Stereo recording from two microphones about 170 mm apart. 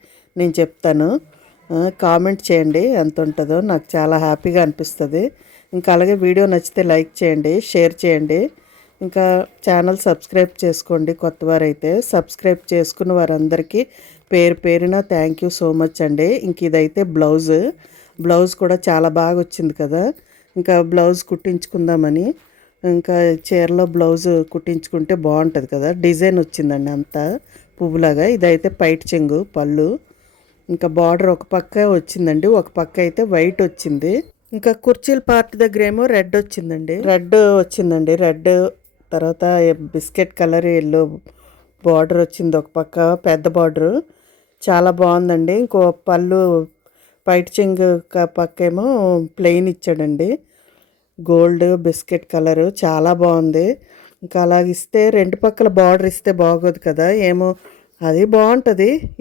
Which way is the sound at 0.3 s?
30° left (ahead or behind).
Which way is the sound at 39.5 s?
35° left (ahead or behind).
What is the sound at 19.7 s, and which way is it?
Speech, 35° left (ahead or behind).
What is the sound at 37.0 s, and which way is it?
Speech, 30° left (ahead or behind).